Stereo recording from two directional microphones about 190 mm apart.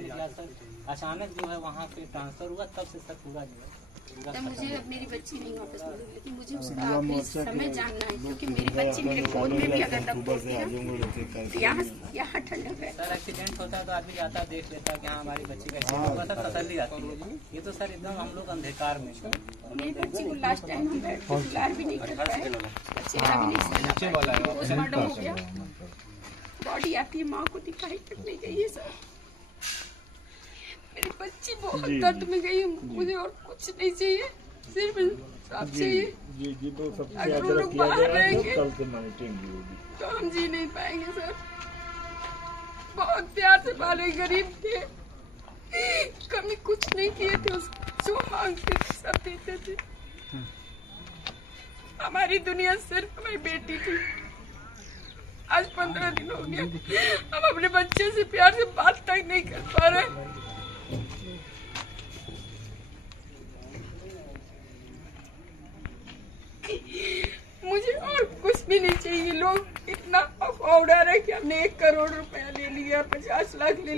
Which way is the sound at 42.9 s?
15° right (ahead or behind).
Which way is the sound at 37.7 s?
10° right (ahead or behind).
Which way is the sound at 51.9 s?
10° right (ahead or behind).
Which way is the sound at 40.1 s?
10° right (ahead or behind).